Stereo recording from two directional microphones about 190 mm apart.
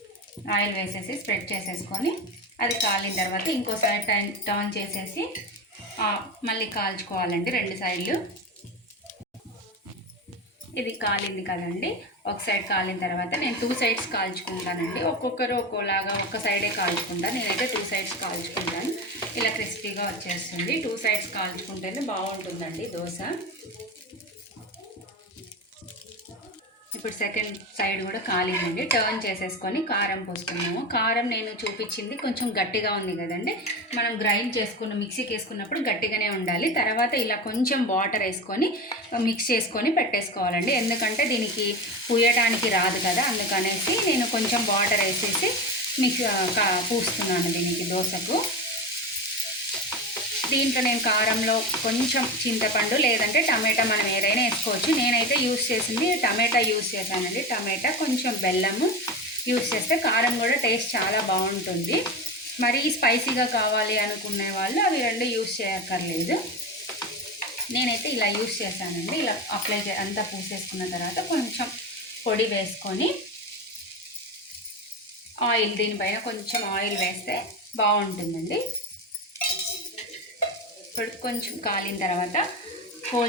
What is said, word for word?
Oil వేసేసి spread చేసేసుకొని అది కాలిన తర్వాత ఇంకోసారి టైం టర్న్ చేసేసి మళ్ళీ కాల్చుకోవాలండి రెండు సైడ్లు. ఇది కాలింది కదండి, ఒక సైడ్ కాలిన తర్వాత నేను టూ సైడ్స్ కాల్చుకుంటానండి. ఒక్కొక్కరు ఒక్కోలాగా ఒక్క సైడే కాల్చుకుంటాను, నేనైతే టూ సైడ్స్ కాల్చుకుంటాను. ఇలా క్రిస్పీగా వచ్చేస్తుంది. టూ సైడ్స్ కాల్చుకుంటేనే బాగుంటుందండి దోశ. ఇప్పుడు సెకండ్ సైడ్ కూడా కాలిందండి, టర్న్ చేసేసుకొని కారం పోసుకున్నాము. కారం నేను చూపించింది కొంచెం గట్టిగా ఉంది కదండి, మనం గ్రైండ్ చేసుకున్న మిక్సీకి వేసుకున్నప్పుడు గట్టిగానే ఉండాలి. తర్వాత ఇలా కొంచెం వాటర్ వేసుకొని మిక్స్ చేసుకొని పెట్టేసుకోవాలండి, ఎందుకంటే దీనికి పూయటానికి రాదు కదా, అందుకనేసి నేను కొంచెం వాటర్ వేసేసి మిక్స్ పూస్తున్నాను దీనికి దోశకు. దీంట్లో నేను కారంలో కొంచెం చింతపండు లేదంటే టమాటా మనం ఏదైనా వేసుకోవచ్చు. నేనైతే యూస్ చేసింది టమాటా యూస్ చేశానండి. టమాటా కొంచెం బెల్లము యూస్ చేస్తే కారం కూడా టేస్ట్ చాలా బాగుంటుంది. మరీ స్పైసీగా కావాలి అనుకునే వాళ్ళు అవి రెండు యూస్ చేయక్కర్లేదు. నేనైతే ఇలా యూస్ చేశానండి. ఇలా అప్లై చే అంతా పూసేసుకున్న తర్వాత కొంచెం పొడి వేసుకొని ఆయిల్ దీనిపైన కొంచెం ఆయిల్ వేస్తే బాగుంటుందండి. ఇప్పుడు కొంచెం కాలిన తర్వాత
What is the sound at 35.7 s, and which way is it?
A woman's voice, 50° left (ahead or behind).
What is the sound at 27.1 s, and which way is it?
A woman's voice, 50° left (ahead or behind).